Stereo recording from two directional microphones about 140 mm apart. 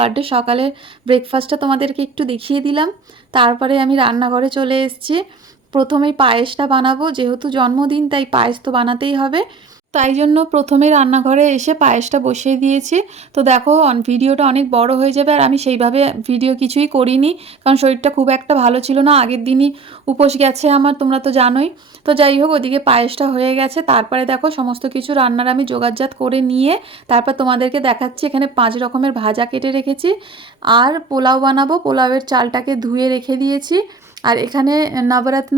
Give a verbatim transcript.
Birthday সকালে ব্রেকফাস্টটা তোমাদেরকে একটু দেখিয়ে দিলাম। তারপরে আমি রান্নাঘরে চলে এসেছি। প্রথমেই পায়েসটা বানাবো, যেহেতু জন্মদিন তাই পায়েস তো বানাতেই হবে, তাই জন্য প্রথমে রান্নাঘরে এসে পায়েসটা বসিয়ে দিয়েছি। তো দেখো ভিডিওটা অনেক বড় হয়ে যাবে, আর আমি সেইভাবে ভিডিও কিছুই করিনি, কারণ শরীরটা খুব একটা ভালো ছিল না, আগের দিনই উপোস গেছে আমার, তোমরা তো জানোই। তো যাই হোক, ওদিকে পায়েসটা হয়ে গেছে। তারপরে দেখো সমস্ত কিছু রান্নার আমি জোগাড়জাত করে নিয়ে তারপর তোমাদেরকে দেখাচ্ছি। এখানে পাঁচ রকমের ভাজা কেটে রেখেছি, আর পোলাও বানাবো। পোলাওয়ের চালটাকে ধুয়ে রেখে দিয়েছি। আর এখানে নবরত্ন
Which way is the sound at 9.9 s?
55° right (ahead or behind).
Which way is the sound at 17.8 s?
50° right (ahead or behind).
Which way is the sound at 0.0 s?
40° right (ahead or behind).